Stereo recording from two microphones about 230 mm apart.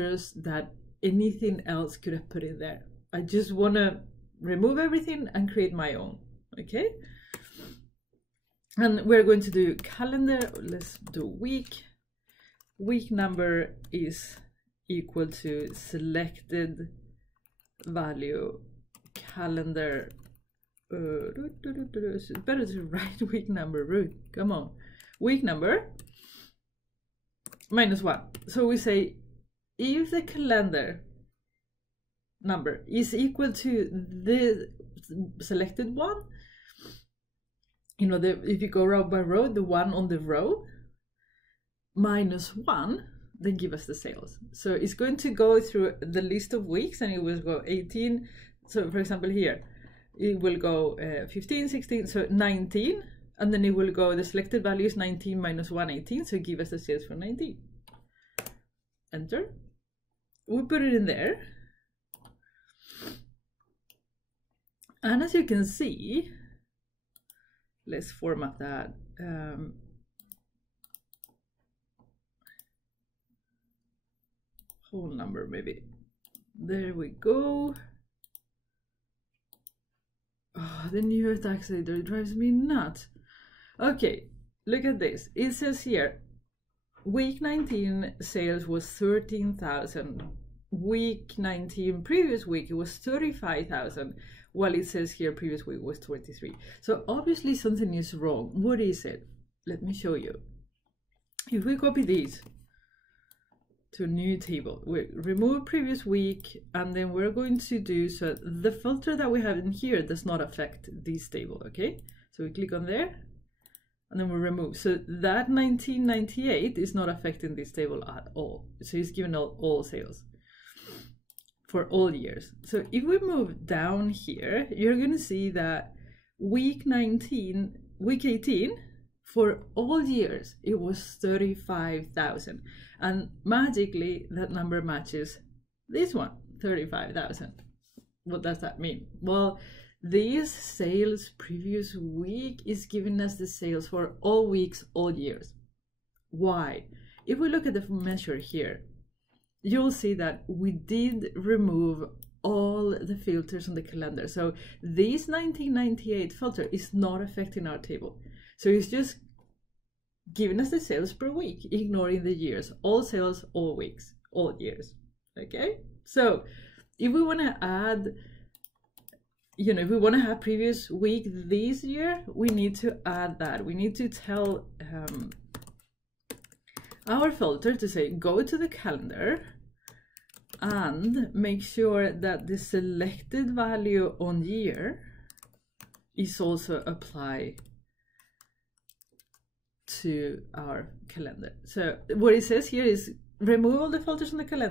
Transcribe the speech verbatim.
that anything else could have put in there. I just want to remove everything and create my own. Okay, and we're going to do calendar. Let's do week. Week number is equal to selected value calendar. Uh, do, do, do, do, it's better to write week number, Ruth. Come on, week number minus one. So we say if the calendar number is equal to the selected one, you know, the, if you go row by row, the one on the row minus one, then give us the sales. So it's going to go through the list of weeks and it will go eighteen. So for example here, it will go uh, fifteen, sixteen, so nineteen, and then it will go, the selected value is nineteen minus one, eighteen, so give us the sales for nineteen. Enter. We put it in there. And as you can see, let's format that. Um, whole number maybe. There we go. Oh, the New York tax editor drives me nuts. Okay, look at this. It says here, week nineteen sales was thirteen thousand. Week nineteen, previous week, it was thirty-five thousand. While it says here, previous week was twenty-three. So obviously something is wrong. What is it? Let me show you. If we copy these to a new table, we remove previous week, and then we're going to do, so the filter that we have in here does not affect this table, okay? So we click on there, and then we remove. So that nineteen ninety-eight is not affecting this table at all. So it's given all, all sales for all years. So if we move down here, you're going to see that week nineteen, week eighteen, for all years, it was thirty-five thousand. And magically, that number matches this one, thirty-five thousand. What does that mean? Well, these sales previous week is giving us the sales for all weeks, all years. Why? If we look at the measure here, you'll see that we did remove all the filters on the calendar. So this nineteen ninety-eight filter is not affecting our table. So it's just giving us the sales per week, ignoring the years. All sales, all weeks, all years. Okay? So if we want to add, you know, if we want to have previous week this year, we need to add that. We need to tell um, our filter to say, go to the calendar and make sure that the selected value on year is also applied to our calendar. So what it says here is remove all the filters on the calendar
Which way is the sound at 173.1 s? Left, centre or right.
Centre.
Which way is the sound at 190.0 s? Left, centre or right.
Centre.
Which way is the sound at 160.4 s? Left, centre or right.
Centre.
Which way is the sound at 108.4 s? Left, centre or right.
Centre.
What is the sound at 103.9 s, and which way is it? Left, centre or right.
Speech, centre.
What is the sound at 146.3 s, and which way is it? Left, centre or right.
Speech, centre.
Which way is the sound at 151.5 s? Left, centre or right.
Centre.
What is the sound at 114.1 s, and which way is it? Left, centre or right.
Speech, centre.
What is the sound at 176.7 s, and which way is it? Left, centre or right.
Speech, centre.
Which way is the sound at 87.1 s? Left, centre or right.
Centre.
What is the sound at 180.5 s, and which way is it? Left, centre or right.
Speech, centre.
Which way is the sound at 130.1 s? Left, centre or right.
Centre.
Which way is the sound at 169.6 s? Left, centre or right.
Centre.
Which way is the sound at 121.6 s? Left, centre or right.
Centre.